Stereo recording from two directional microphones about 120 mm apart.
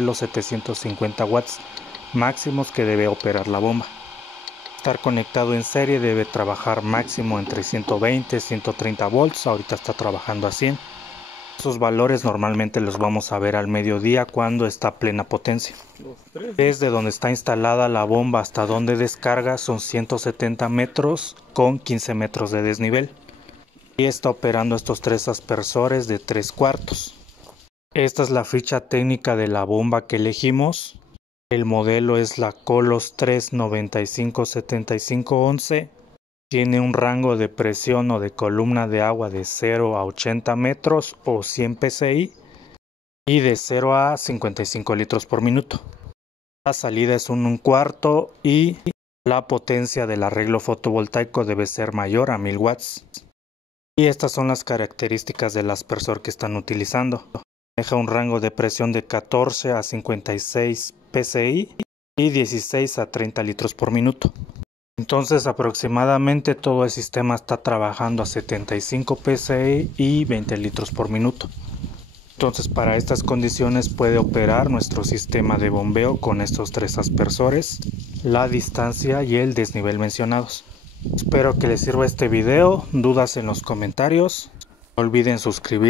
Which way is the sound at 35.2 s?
55° left (ahead or behind).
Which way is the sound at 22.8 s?
35° left (ahead or behind).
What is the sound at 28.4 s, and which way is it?
Speech, 15° left (ahead or behind).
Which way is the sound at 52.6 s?
45° left (ahead or behind).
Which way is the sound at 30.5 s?
45° left (ahead or behind).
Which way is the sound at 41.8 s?
35° left (ahead or behind).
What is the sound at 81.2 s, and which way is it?
Speech, 40° left (ahead or behind).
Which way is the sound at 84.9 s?
40° left (ahead or behind).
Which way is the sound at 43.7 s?
25° left (ahead or behind).